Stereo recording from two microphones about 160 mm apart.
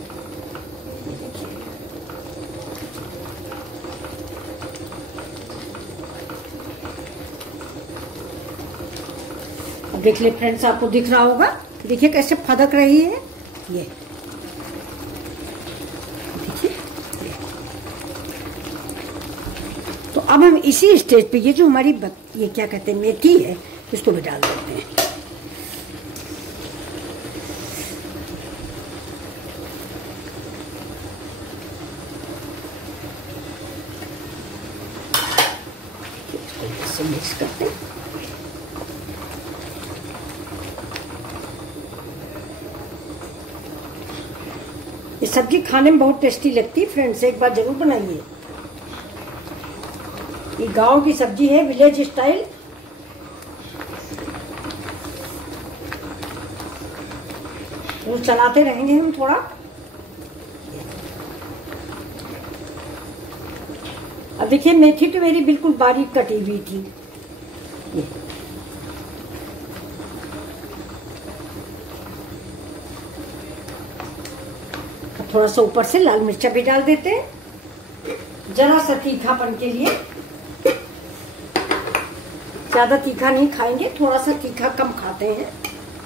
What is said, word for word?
देख ले फ्रेंड्स, आपको दिख रहा होगा, देखिए कैसे फदक रही है ये, देखिए। तो अब हम इसी स्टेज पे ये जो हमारी ये क्या कहते हैं मेथी है, इसको भी डाल देते हैं। इसको मिक्स करते हैं। ये सब्जी खाने में बहुत टेस्टी लगती है फ्रेंड्स, एक बार जरूर बनाइए। ये गांव की सब्जी है, विलेज स्टाइल। वो चलाते रहेंगे हम थोड़ा। अब देखिए मेथी तो मेरी बिल्कुल बारीक कटी हुई थी। ये थोड़ा सा ऊपर से लाल मिर्चा भी डाल देते हैं, जरा सा तीखापन के लिए। ज्यादा तीखा नहीं खाएंगे, थोड़ा सा तीखा कम खाते हैं।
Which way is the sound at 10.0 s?
50° right (ahead or behind).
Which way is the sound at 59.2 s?
30° right (ahead or behind).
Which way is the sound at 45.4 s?
60° right (ahead or behind).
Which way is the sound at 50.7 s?
35° right (ahead or behind).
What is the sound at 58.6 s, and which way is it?
A woman's voice, 40° right (ahead or behind).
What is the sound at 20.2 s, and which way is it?
Speech, 75° right (ahead or behind).